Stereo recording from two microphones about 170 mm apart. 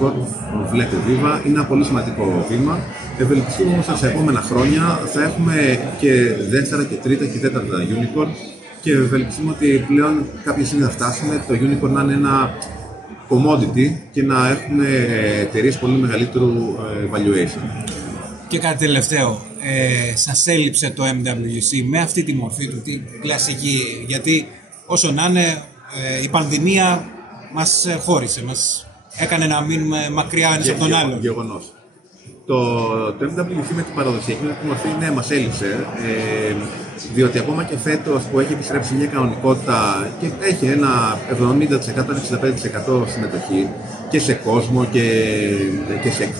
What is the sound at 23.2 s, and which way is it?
A man's voice, 35° right (ahead or behind).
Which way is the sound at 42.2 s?
5° right (ahead or behind).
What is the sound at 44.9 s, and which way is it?
Speech, 5° right (ahead or behind).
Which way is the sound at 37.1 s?
5° right (ahead or behind).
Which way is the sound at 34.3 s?
5° right (ahead or behind).